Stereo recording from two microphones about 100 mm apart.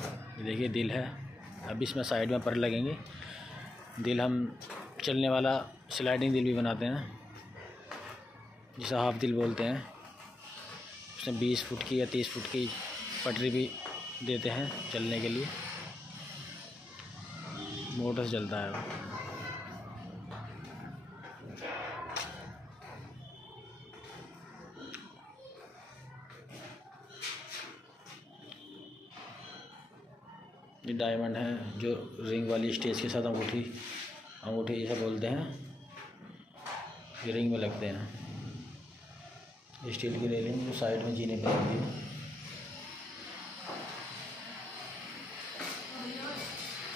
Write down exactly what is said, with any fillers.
ये देखिए दिल है। अब इसमें साइड में पर लगेंगे। दिल हम चलने वाला स्लाइडिंग दिल भी बनाते हैं, जिसे हाफ दिल बोलते हैं। उसमें बीस फुट की या तीस फुट की पटरी भी देते हैं चलने के लिए। मोटर से चलता है वो। ये डायमंड है, जो रिंग वाली स्टेज के साथ अंगूठी अंगूठी जैसा बोलते हैं, ये रिंग में लगते हैं। स्टील की रेलिंग जो साइड में जीने पे लगती है।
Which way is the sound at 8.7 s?
5° right (ahead or behind).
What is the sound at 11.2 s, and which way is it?
Speech, 5° right (ahead or behind).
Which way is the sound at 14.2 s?
Centre (ahead or behind).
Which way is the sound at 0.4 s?
5° right (ahead or behind).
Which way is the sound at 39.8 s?
15° right (ahead or behind).